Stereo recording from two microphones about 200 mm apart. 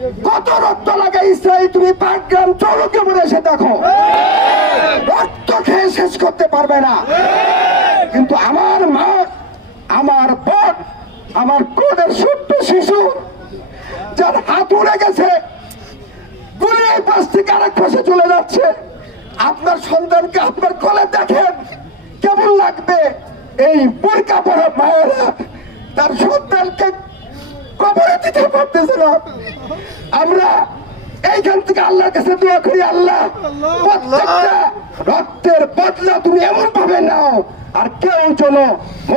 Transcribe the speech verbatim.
কত রক্ত লাগে ইসরায়েল, তুমি পাটগ্রাম চৌরকে মনে এসে দেখো, রক্ত খেয়ে শেষ করতে পারবে না। কিন্তু আমার মা, আমার বোন, আমার কোলের ছোট্ট শিশু যার হাত উড়ে গেছে, গুলি এই পাশ থেকে আরেক পাশে চলে যাচ্ছে, আপনার সন্তানকে আপনার কোলে দেখেন কেমন লাগবে? এই বোরকা পরা মায়েরা তার সন্তানকে কবরে দিতে পারতেছে না। আমরা এইখান থেকে আল্লাহর কাছে দোয়া করি, আল্লাহ প্রত্যেকটা রক্তের বদলা তুমি এমন ভাবে নাও, আর কেউ চলো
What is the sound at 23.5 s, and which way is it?
A man's voice, 50° right (ahead or behind).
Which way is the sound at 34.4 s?
50° right (ahead or behind).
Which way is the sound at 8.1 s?
50° right (ahead or behind).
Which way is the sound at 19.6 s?
50° right (ahead or behind).